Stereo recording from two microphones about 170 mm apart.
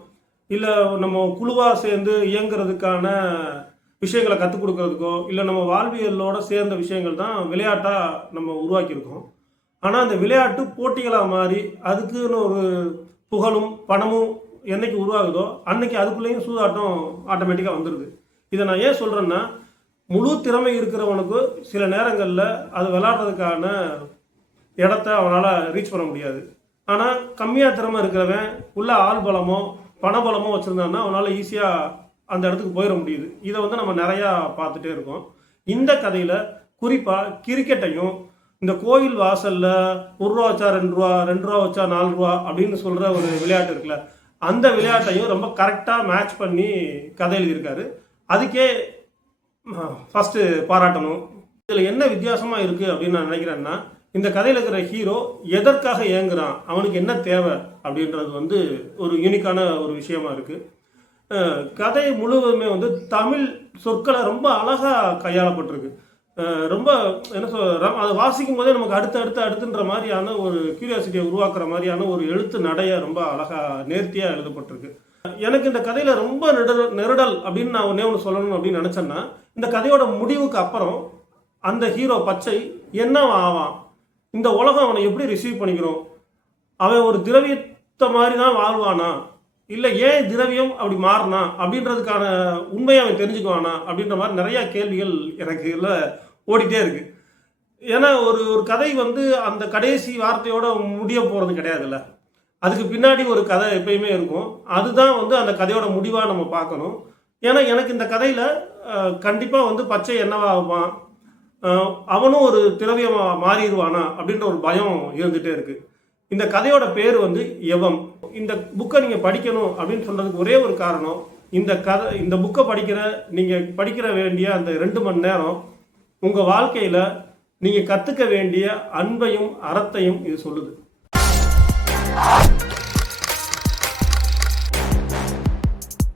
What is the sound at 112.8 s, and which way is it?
A man's voice, centre (ahead or behind).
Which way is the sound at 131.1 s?
Centre (ahead or behind).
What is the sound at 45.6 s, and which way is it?
A man's voice, 5° left (ahead or behind).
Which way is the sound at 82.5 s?
5° left (ahead or behind).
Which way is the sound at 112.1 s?
15° left (ahead or behind).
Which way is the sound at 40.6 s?
Centre (ahead or behind).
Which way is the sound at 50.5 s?
Centre (ahead or behind).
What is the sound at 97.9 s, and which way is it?
A man's voice, centre (ahead or behind).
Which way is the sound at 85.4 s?
10° left (ahead or behind).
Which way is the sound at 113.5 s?
Centre (ahead or behind).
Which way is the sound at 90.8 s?
Centre (ahead or behind).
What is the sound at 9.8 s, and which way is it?
A man's voice, centre (ahead or behind).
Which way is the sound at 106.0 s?
10° left (ahead or behind).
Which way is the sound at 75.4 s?
Centre (ahead or behind).